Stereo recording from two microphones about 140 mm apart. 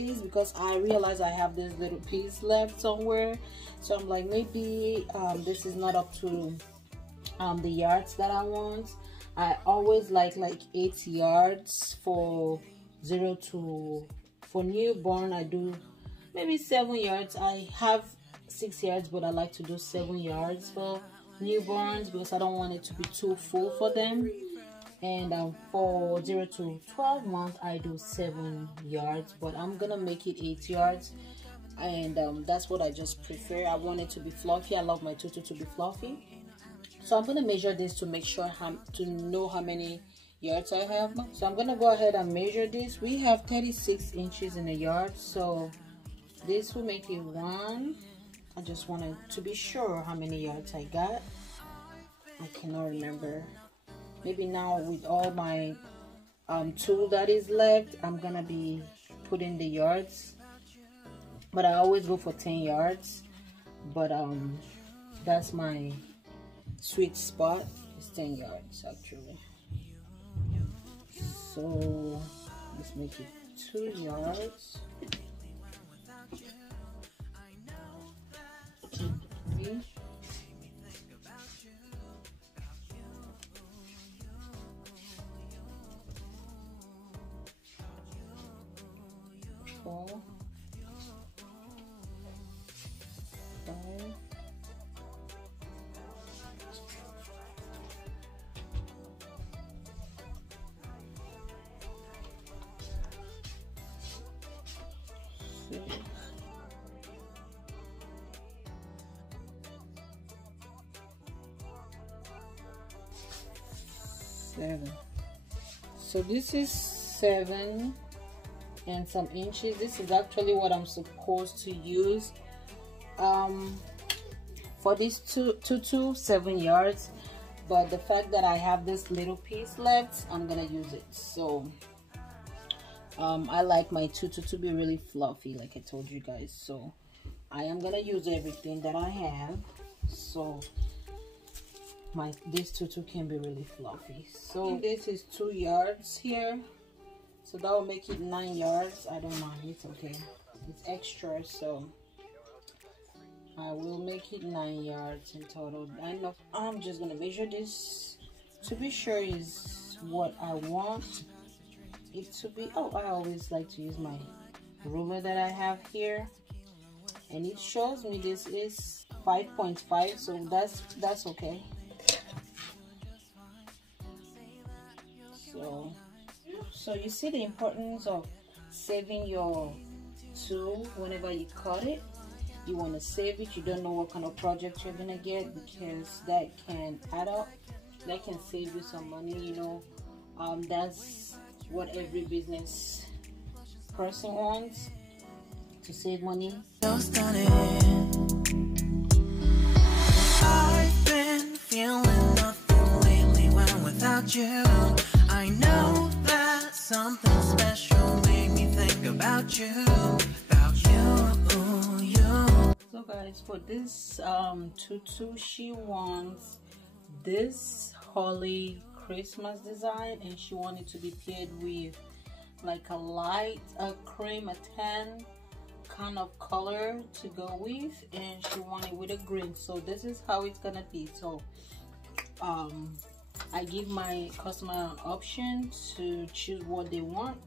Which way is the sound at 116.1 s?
45° right (ahead or behind).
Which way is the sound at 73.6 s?
25° right (ahead or behind).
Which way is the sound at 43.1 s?
35° right (ahead or behind).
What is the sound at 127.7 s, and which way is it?
Speech, 35° right (ahead or behind).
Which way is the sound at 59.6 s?
20° right (ahead or behind).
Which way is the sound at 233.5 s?
10° right (ahead or behind).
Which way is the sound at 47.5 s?
30° right (ahead or behind).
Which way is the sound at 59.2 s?
15° right (ahead or behind).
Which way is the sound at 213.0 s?
10° right (ahead or behind).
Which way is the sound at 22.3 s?
30° right (ahead or behind).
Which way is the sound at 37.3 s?
30° right (ahead or behind).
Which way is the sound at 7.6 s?
25° right (ahead or behind).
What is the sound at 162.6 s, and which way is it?
Speech, centre (ahead or behind).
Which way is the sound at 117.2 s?
30° right (ahead or behind).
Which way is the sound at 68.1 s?
30° right (ahead or behind).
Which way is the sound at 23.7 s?
30° right (ahead or behind).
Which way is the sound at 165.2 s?
25° right (ahead or behind).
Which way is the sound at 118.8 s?
30° right (ahead or behind).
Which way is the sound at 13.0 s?
20° right (ahead or behind).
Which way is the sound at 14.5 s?
20° right (ahead or behind).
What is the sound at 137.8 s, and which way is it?
Speech, 45° right (ahead or behind).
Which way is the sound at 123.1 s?
30° right (ahead or behind).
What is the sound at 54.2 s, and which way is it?
A woman's voice, 30° right (ahead or behind).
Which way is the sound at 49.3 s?
25° right (ahead or behind).